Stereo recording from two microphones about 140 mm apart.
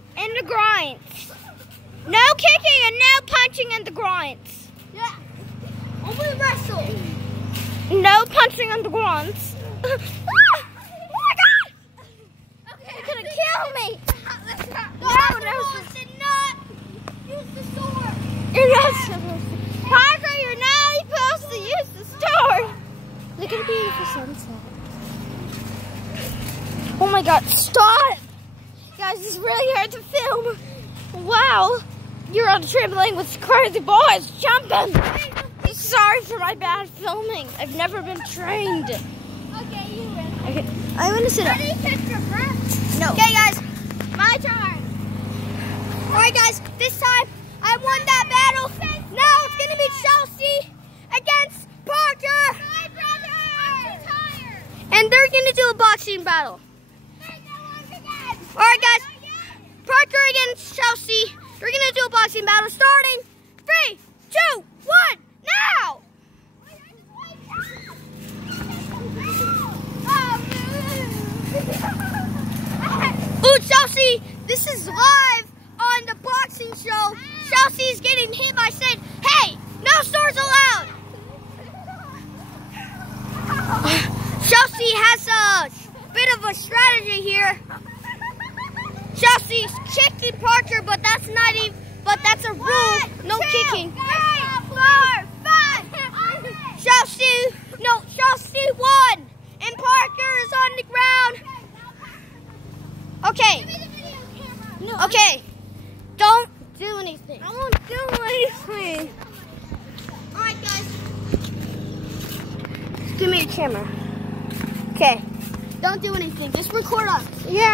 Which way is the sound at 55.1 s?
10° right (ahead or behind).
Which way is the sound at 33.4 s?
10° left (ahead or behind).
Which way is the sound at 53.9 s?
80° left.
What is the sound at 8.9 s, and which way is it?
Speech, centre (ahead or behind).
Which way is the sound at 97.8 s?
10° left (ahead or behind).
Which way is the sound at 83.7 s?
Centre (ahead or behind).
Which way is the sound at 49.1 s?
20° left (ahead or behind).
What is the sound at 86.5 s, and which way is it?
Speech, 15° left (ahead or behind).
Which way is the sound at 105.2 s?
15° left (ahead or behind).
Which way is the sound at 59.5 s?
Centre (ahead or behind).